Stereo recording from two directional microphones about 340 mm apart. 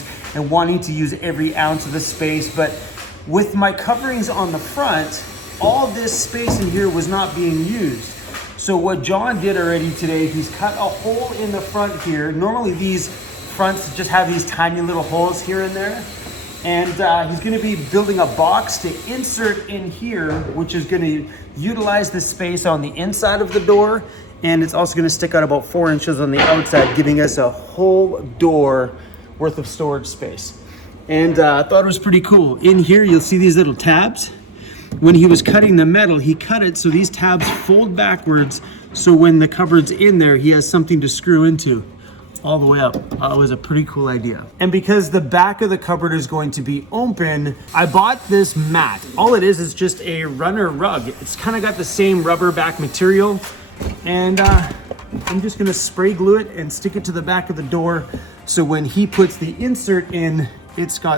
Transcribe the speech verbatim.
and wanting to use every ounce of the space. But with my coverings on the front, all this space in here was not being used. So what John did already today, he's cut a hole in the front here. Normally these fronts just have these tiny little holes here and there. And uh, he's gonna be building a box to insert in here, which is gonna utilize the space on the inside of the door. And it's also gonna stick out about four inches on the outside, giving us a whole door worth of storage space. And uh, I thought it was pretty cool. In here, you'll see these little tabs. When he was cutting the metal, he cut it so these tabs fold backwards, so when the cupboard's in there, he has something to screw into all the way up. Uh, it was a pretty cool idea. And because the back of the cupboard is going to be open, I bought this mat. All it is is just a runner rug. It's kind of got the same rubber back material. And uh, I'm just gonna spray glue it and stick it to the back of the door, so when he puts the insert in, it's got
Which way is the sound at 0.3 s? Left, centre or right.
Centre.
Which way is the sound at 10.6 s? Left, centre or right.
Centre.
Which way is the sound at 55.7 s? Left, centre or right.
Centre.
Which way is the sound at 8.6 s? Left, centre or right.
Centre.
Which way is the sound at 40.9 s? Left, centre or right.
Centre.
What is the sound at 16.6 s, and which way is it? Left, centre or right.
Speech, centre.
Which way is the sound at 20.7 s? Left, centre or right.
Centre.